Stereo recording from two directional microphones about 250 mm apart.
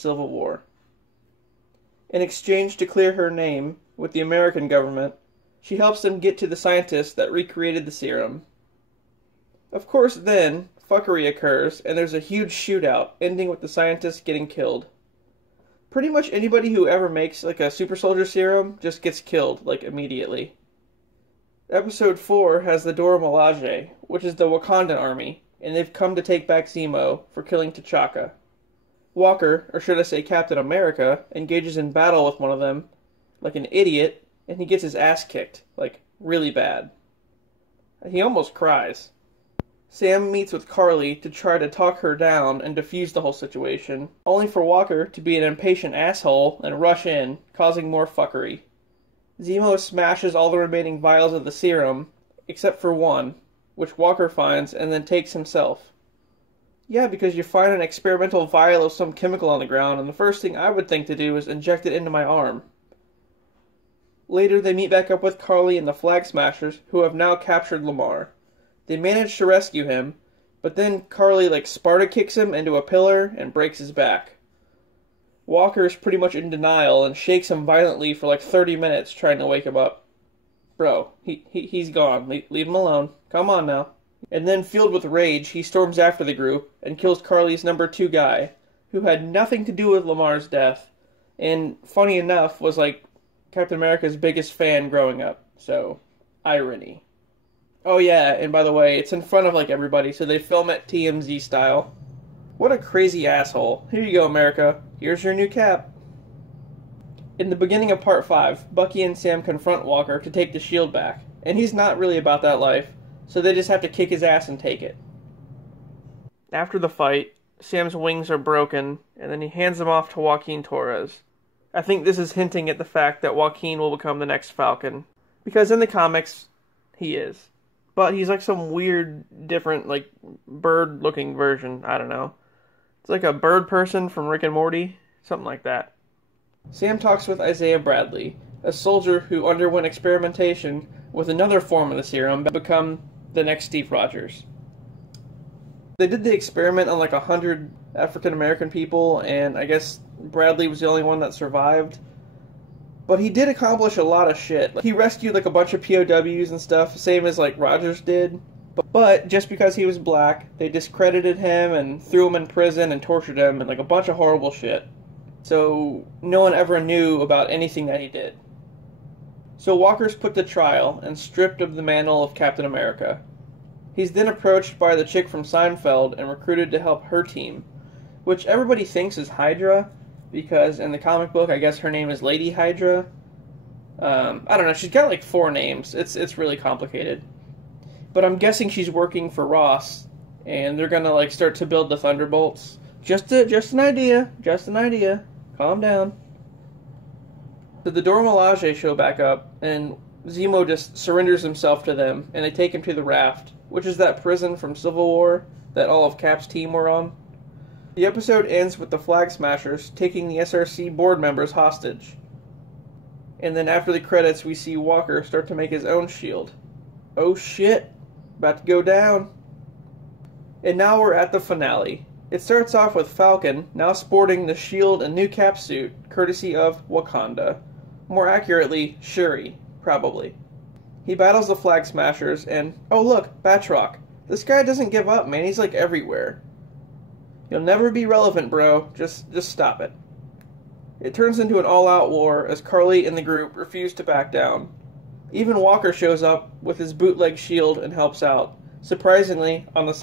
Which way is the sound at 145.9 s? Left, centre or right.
Right.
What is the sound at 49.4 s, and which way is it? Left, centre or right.
Speech, right.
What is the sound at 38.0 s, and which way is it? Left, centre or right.
Speech, right.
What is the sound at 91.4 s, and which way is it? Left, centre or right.
Speech, right.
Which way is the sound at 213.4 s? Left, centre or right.
Right.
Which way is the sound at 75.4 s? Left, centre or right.
Right.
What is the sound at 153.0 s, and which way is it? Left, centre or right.
Speech, right.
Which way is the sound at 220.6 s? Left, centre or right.
Right.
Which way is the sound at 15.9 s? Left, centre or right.
Right.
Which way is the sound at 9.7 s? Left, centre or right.
Right.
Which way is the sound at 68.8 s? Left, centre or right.
Right.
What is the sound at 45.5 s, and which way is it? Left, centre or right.
Speech, right.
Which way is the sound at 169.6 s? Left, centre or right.
Right.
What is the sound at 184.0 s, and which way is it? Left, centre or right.
Speech, right.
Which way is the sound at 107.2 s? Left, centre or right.
Right.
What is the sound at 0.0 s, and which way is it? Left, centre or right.
Speech, right.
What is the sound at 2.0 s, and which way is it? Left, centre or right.
Speech, right.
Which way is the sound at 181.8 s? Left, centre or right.
Right.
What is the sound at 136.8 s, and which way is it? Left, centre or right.
Speech, right.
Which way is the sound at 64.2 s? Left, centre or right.
Right.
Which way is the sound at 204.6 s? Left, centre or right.
Right.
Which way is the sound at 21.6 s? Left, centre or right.
Right.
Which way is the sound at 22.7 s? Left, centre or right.
Right.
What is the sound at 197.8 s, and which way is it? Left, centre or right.
Speech, right.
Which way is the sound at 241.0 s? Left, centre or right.
Right.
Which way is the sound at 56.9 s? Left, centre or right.
Right.